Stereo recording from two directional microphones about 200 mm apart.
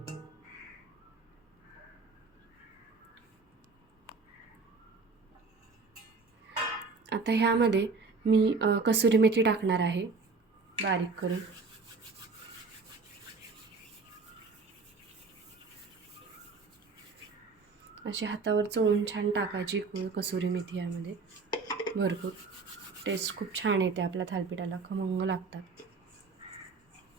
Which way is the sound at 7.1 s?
60° right (ahead or behind).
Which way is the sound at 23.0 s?
65° right (ahead or behind).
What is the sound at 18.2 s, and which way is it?
Speech, 60° right (ahead or behind).